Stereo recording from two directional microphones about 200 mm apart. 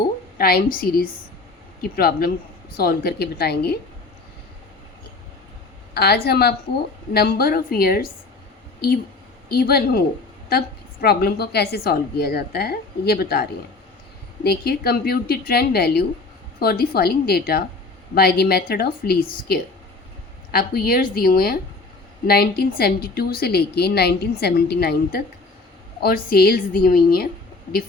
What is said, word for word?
Time series की problem solve करके बताएंगे। आज हम आपको नंबर ऑफ़ ईयर्स इवन हो तब प्रॉब्लम को कैसे सॉल्व किया जाता है ये बता रहे हैं। देखिए, compute the trend value for the following data by the method of least square. आपको ईयर्स दिए हुए हैं नाइनटीन सेवेंटी टू से लेके नाइनटीन सेवेंटी नाइन तक और सेल्स दी हुई हैं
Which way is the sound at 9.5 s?
50° left (ahead or behind).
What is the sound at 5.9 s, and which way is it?
A woman's voice, 55° left (ahead or behind).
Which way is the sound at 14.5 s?
50° left (ahead or behind).